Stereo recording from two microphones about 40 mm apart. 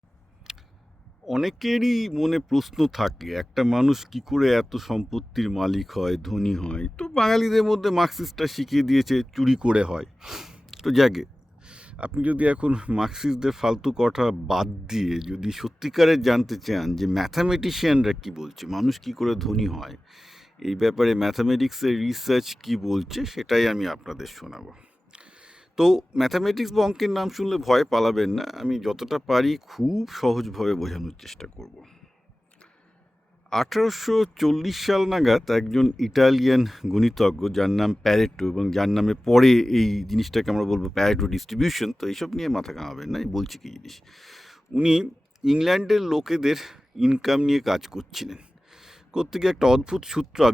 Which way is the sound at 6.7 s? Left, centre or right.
Left.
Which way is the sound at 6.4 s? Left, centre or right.
Centre.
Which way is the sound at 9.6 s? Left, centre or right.
Right.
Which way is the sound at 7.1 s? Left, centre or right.
Centre.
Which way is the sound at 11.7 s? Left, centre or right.
Right.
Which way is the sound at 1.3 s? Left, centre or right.
Centre.